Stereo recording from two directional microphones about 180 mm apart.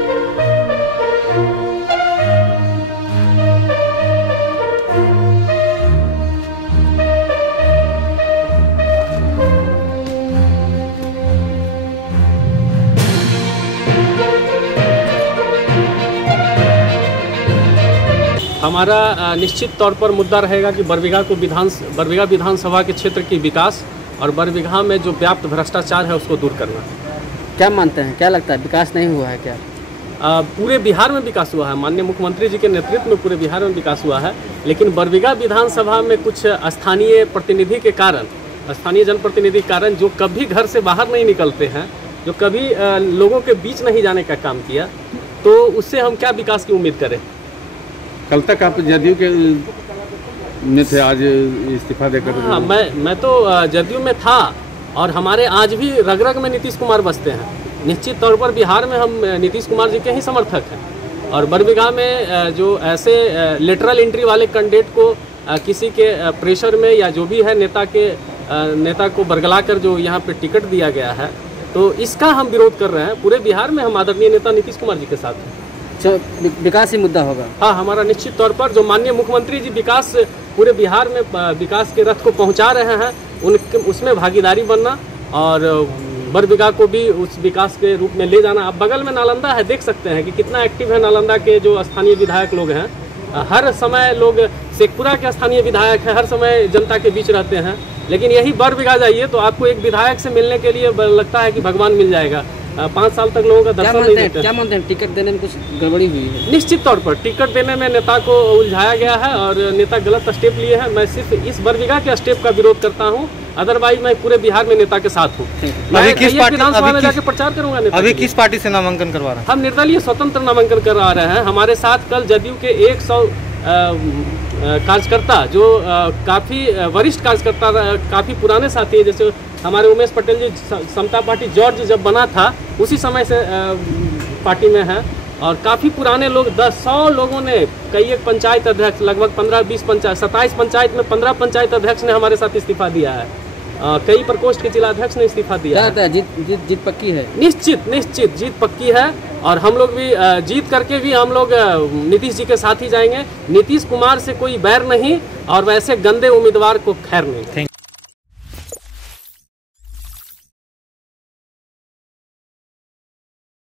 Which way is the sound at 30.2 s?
25° right (ahead or behind).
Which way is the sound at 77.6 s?
Centre (ahead or behind).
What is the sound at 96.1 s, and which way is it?
Speech, centre (ahead or behind).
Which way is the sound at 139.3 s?
5° right (ahead or behind).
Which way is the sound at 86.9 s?
30° right (ahead or behind).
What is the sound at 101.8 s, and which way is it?
Speech, centre (ahead or behind).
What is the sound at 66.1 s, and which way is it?
Speech, 30° right (ahead or behind).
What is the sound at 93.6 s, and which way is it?
Speech, 30° right (ahead or behind).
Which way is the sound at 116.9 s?
Centre (ahead or behind).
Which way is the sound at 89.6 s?
30° right (ahead or behind).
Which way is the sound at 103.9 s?
30° left (ahead or behind).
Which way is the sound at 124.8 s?
Centre (ahead or behind).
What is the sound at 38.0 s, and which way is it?
Speech, 25° right (ahead or behind).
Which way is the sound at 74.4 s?
Centre (ahead or behind).